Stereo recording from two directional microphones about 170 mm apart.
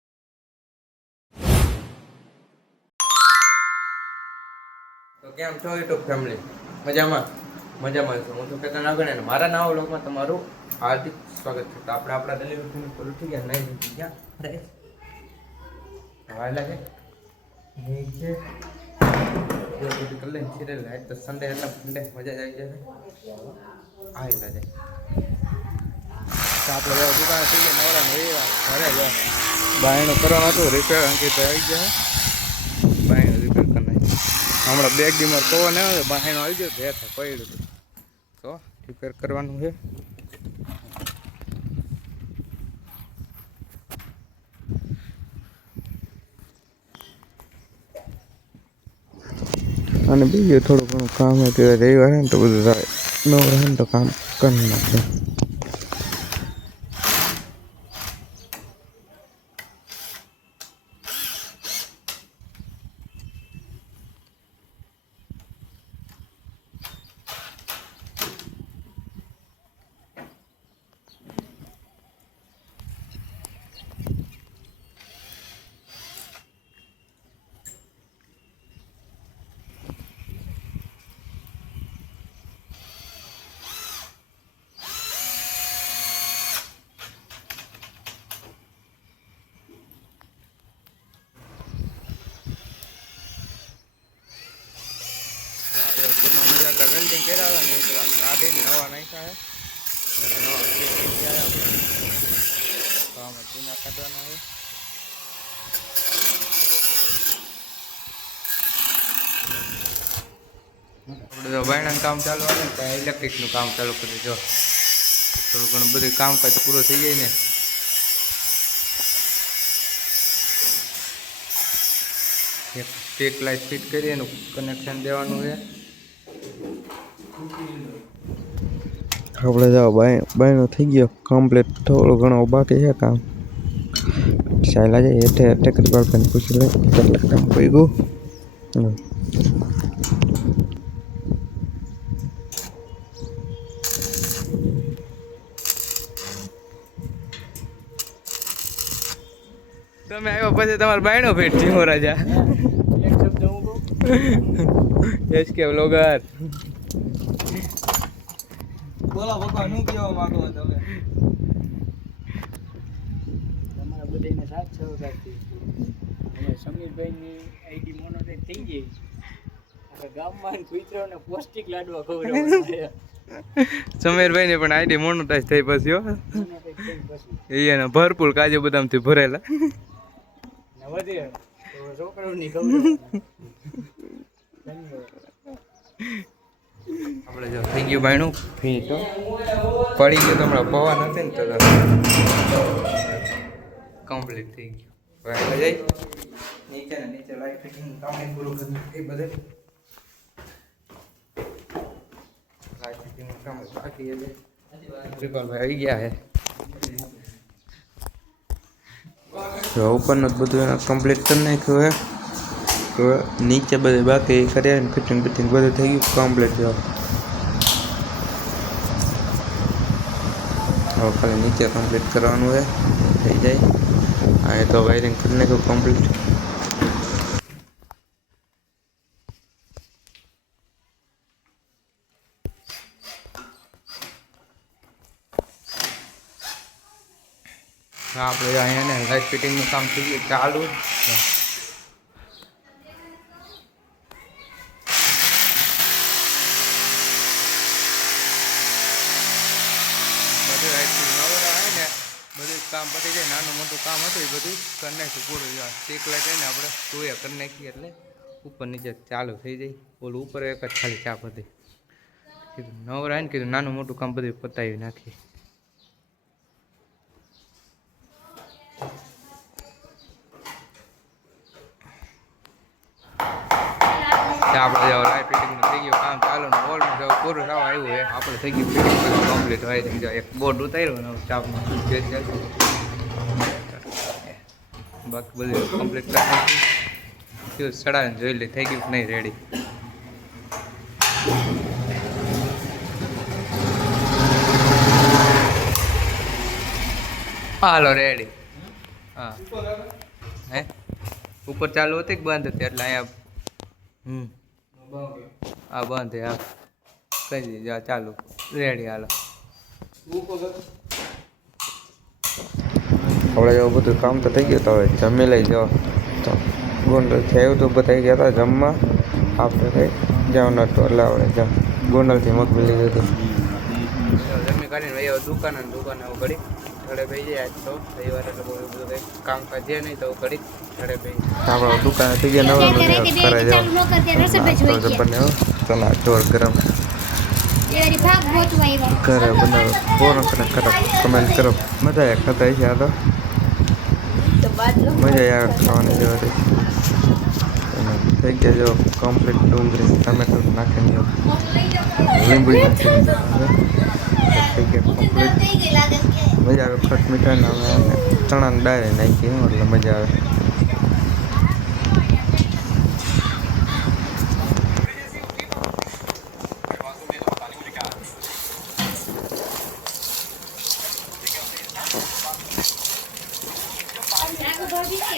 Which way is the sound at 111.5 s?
Centre (ahead or behind).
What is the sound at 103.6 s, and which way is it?
Speech, centre (ahead or behind).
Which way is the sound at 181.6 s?
Centre (ahead or behind).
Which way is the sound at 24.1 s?
5° right (ahead or behind).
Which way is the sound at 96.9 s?
10° right (ahead or behind).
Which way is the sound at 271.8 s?
5° right (ahead or behind).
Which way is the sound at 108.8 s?
5° left (ahead or behind).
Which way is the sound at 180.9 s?
15° right (ahead or behind).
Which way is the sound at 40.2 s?
Centre (ahead or behind).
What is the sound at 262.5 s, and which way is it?
Speech, 5° right (ahead or behind).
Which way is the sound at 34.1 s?
15° right (ahead or behind).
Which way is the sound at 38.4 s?
Centre (ahead or behind).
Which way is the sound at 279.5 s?
Centre (ahead or behind).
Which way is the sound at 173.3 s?
Centre (ahead or behind).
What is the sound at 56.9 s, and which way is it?
Sewing machine, 10° right (ahead or behind).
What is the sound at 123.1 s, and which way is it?
A man's voice, 5° right (ahead or behind).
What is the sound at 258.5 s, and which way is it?
Speech, 5° right (ahead or behind).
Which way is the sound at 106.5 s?
10° right (ahead or behind).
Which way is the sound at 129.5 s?
10° right (ahead or behind).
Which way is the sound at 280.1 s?
5° right (ahead or behind).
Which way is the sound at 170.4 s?
25° right (ahead or behind).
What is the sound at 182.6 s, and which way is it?
Speech, 5° right (ahead or behind).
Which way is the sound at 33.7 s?
5° left (ahead or behind).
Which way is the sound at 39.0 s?
10° right (ahead or behind).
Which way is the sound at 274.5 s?
5° right (ahead or behind).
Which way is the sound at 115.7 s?
15° left (ahead or behind).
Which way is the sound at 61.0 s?
5° right (ahead or behind).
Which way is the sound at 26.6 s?
15° right (ahead or behind).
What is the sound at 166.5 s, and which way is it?
Speech, 30° right (ahead or behind).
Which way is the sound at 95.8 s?
10° right (ahead or behind).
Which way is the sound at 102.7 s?
55° left (ahead or behind).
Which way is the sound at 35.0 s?
20° right (ahead or behind).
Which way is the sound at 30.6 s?
15° right (ahead or behind).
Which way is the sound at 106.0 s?
Centre (ahead or behind).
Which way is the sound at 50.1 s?
5° right (ahead or behind).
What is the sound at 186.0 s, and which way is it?
Speech, 5° right (ahead or behind).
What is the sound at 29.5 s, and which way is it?
Helicopter, 25° right (ahead or behind).